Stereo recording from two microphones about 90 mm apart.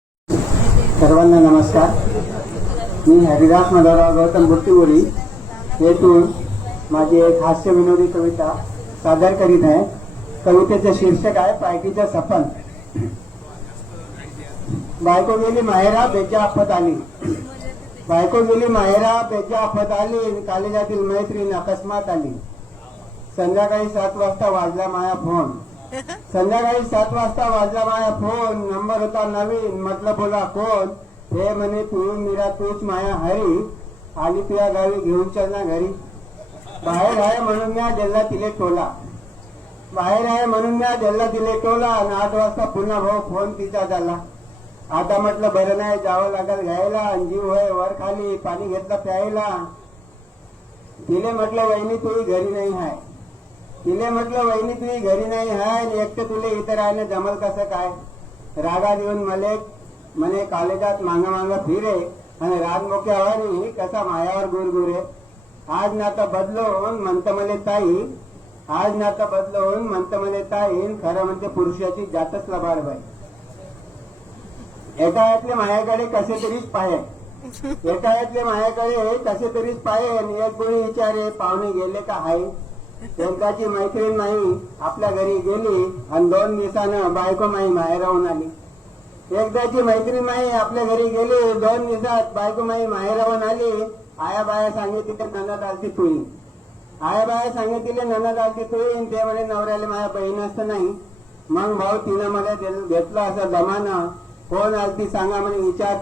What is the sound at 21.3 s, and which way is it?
Speech, 25° left (ahead or behind).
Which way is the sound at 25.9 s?
Centre (ahead or behind).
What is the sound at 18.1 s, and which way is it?
A man's voice, 15° left (ahead or behind).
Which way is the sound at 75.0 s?
25° left (ahead or behind).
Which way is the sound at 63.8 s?
25° left (ahead or behind).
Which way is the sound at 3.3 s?
25° left (ahead or behind).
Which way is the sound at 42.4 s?
20° left (ahead or behind).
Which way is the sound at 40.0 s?
20° left (ahead or behind).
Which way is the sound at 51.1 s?
25° left (ahead or behind).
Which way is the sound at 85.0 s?
30° left (ahead or behind).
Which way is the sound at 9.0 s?
20° left (ahead or behind).